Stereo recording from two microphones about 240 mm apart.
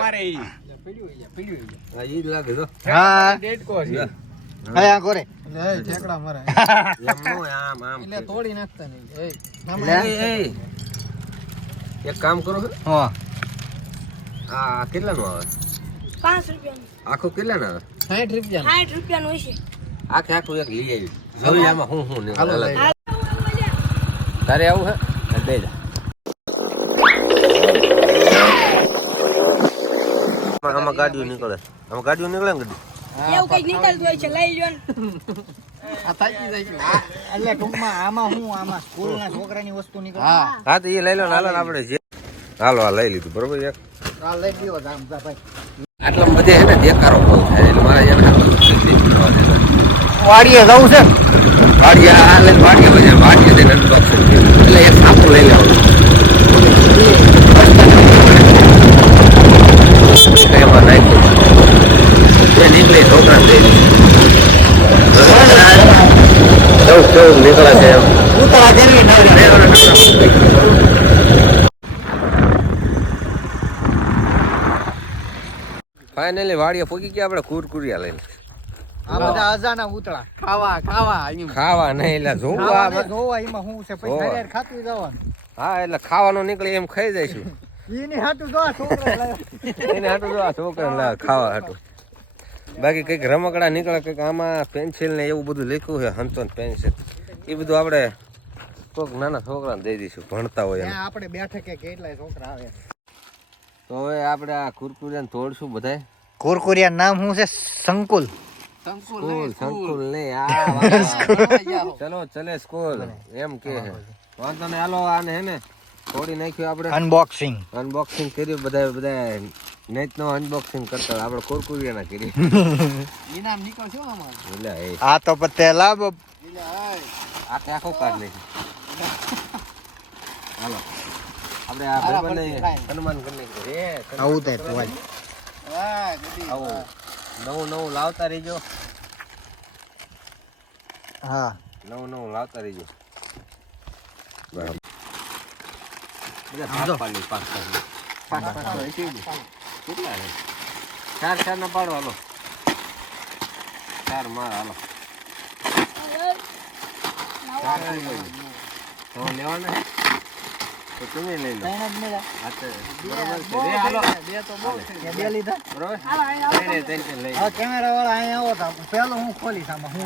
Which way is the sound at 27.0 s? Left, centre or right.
Centre.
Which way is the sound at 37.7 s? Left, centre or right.
Centre.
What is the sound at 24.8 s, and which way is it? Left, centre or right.
Vehicle, centre.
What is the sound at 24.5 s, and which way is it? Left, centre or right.
Speech, centre.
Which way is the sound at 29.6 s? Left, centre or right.
Centre.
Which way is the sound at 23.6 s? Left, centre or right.
Centre.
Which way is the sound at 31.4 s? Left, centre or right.
Centre.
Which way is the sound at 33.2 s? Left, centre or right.
Right.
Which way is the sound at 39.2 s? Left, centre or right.
Right.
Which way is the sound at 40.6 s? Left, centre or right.
Centre.